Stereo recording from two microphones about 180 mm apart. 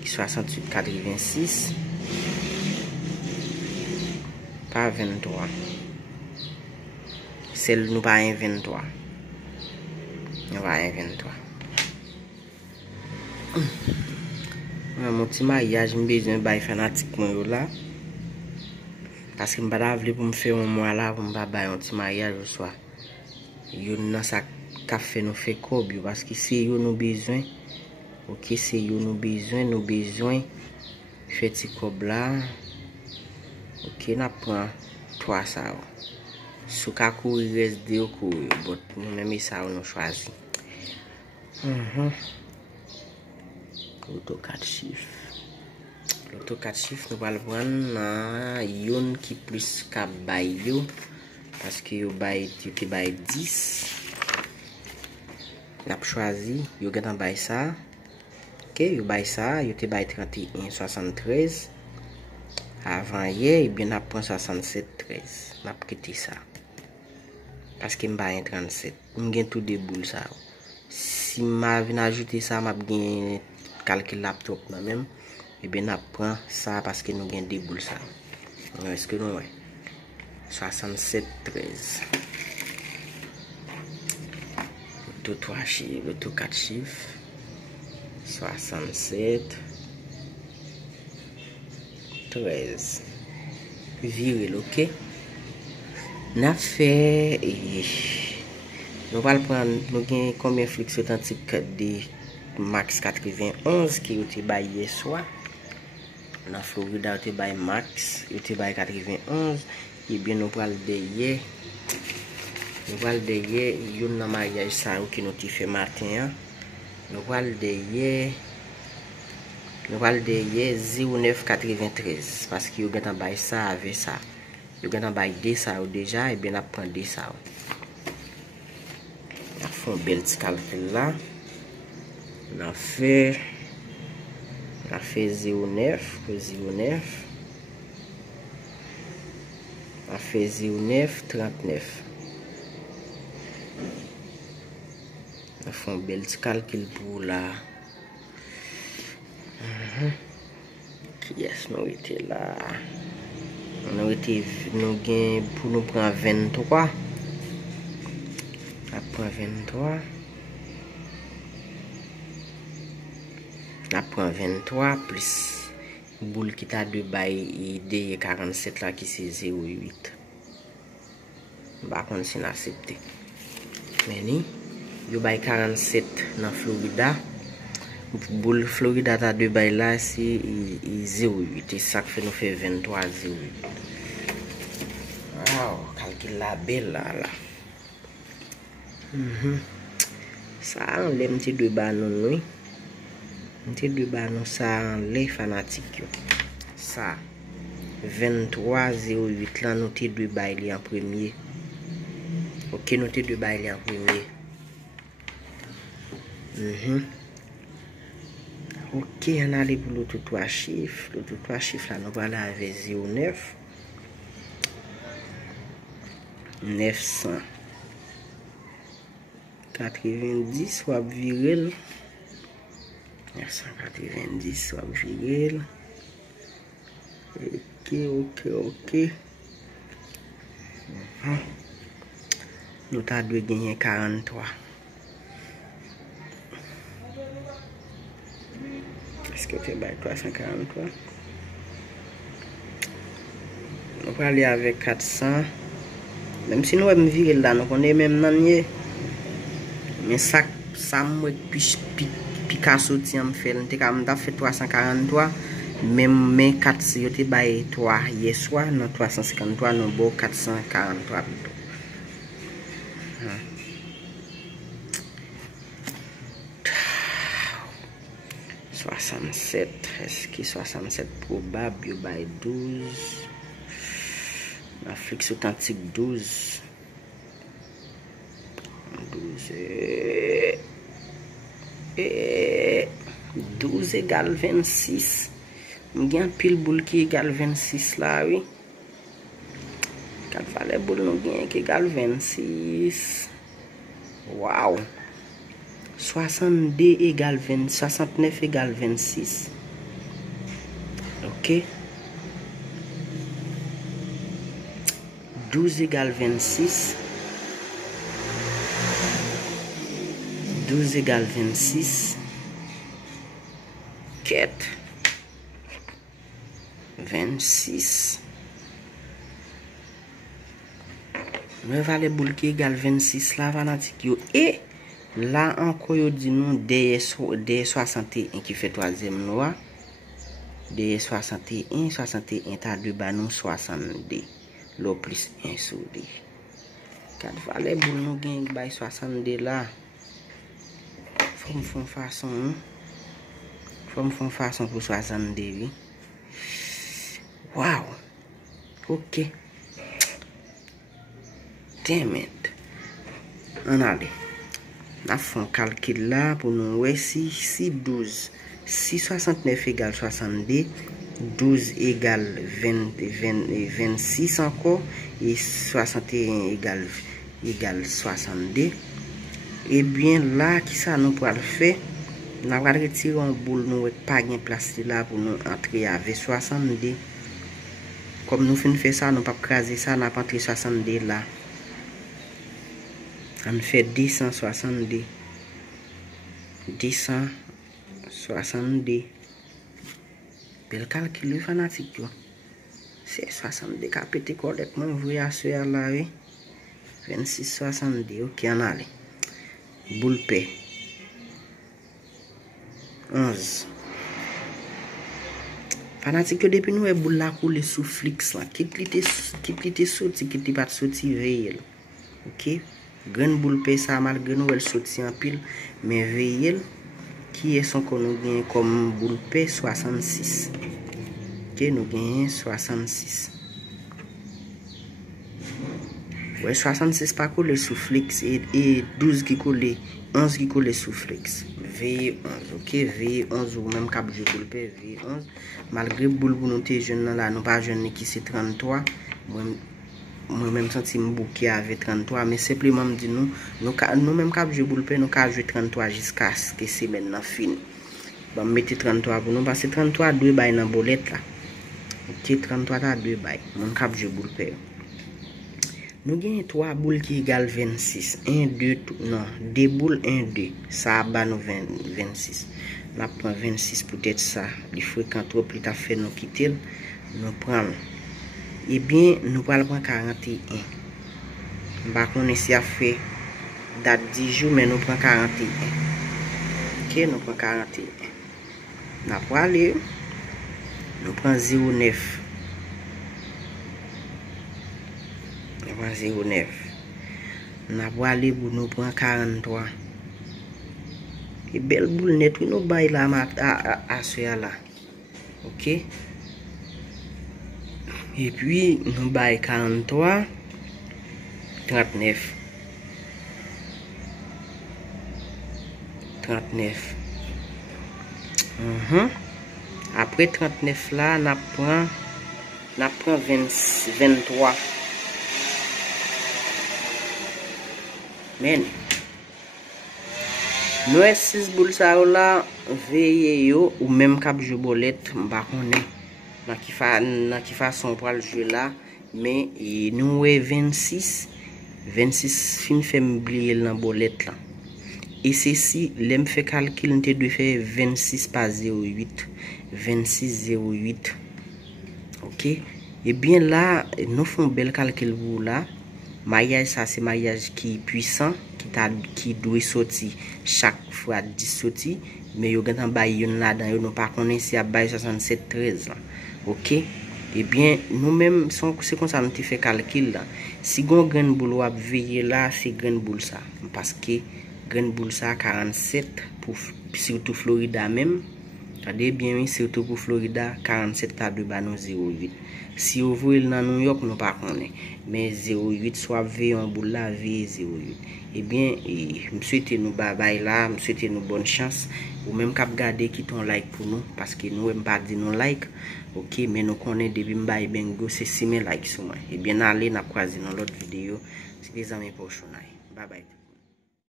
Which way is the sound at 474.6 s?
5° right (ahead or behind).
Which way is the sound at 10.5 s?
5° right (ahead or behind).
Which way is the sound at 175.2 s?
5° right (ahead or behind).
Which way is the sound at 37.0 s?
5° right (ahead or behind).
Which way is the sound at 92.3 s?
Centre (ahead or behind).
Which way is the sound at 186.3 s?
5° left (ahead or behind).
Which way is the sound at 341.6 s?
5° right (ahead or behind).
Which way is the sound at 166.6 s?
5° left (ahead or behind).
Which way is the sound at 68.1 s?
Centre (ahead or behind).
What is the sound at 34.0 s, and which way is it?
Speech, centre (ahead or behind).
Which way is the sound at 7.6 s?
5° right (ahead or behind).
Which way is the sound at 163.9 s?
Centre (ahead or behind).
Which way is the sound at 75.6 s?
5° left (ahead or behind).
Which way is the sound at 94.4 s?
5° left (ahead or behind).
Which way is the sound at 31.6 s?
5° left (ahead or behind).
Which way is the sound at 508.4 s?
5° right (ahead or behind).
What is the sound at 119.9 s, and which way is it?
Speech, 5° right (ahead or behind).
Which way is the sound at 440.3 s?
Centre (ahead or behind).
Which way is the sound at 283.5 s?
10° right (ahead or behind).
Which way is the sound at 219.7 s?
5° right (ahead or behind).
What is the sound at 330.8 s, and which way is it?
Speech, 5° left (ahead or behind).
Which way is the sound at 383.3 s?
5° right (ahead or behind).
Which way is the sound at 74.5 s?
20° left (ahead or behind).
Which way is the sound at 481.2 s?
Centre (ahead or behind).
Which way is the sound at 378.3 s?
Centre (ahead or behind).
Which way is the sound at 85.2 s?
5° right (ahead or behind).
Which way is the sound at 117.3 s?
5° right (ahead or behind).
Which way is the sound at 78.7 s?
5° right (ahead or behind).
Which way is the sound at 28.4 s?
5° left (ahead or behind).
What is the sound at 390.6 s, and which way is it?
Speech, 5° right (ahead or behind).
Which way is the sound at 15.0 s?
5° left (ahead or behind).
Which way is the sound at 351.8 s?
Centre (ahead or behind).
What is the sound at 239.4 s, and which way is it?
Speech, 15° right (ahead or behind).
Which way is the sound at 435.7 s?
Centre (ahead or behind).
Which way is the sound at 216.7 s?
5° right (ahead or behind).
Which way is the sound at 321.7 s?
5° right (ahead or behind).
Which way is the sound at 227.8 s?
Centre (ahead or behind).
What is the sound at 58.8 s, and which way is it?
Speech, centre (ahead or behind).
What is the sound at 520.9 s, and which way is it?
Speech, 5° right (ahead or behind).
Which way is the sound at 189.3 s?
Centre (ahead or behind).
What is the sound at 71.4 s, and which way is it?
Speech, centre (ahead or behind).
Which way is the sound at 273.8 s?
5° right (ahead or behind).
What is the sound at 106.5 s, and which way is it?
Speech, 10° left (ahead or behind).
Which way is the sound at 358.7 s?
Centre (ahead or behind).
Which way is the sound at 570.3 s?
5° right (ahead or behind).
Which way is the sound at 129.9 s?
15° right (ahead or behind).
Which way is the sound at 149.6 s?
5° left (ahead or behind).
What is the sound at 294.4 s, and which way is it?
Speech, 10° right (ahead or behind).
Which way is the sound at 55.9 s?
Centre (ahead or behind).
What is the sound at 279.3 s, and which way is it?
Burping, centre (ahead or behind).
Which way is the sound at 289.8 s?
5° right (ahead or behind).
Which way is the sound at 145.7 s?
5° left (ahead or behind).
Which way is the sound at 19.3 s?
5° right (ahead or behind).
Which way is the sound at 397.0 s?
Centre (ahead or behind).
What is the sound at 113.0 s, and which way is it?
Speech, 5° right (ahead or behind).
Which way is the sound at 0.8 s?
10° right (ahead or behind).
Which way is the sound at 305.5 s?
5° right (ahead or behind).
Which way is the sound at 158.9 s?
Centre (ahead or behind).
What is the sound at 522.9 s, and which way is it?
Speech, 5° right (ahead or behind).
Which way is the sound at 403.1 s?
Centre (ahead or behind).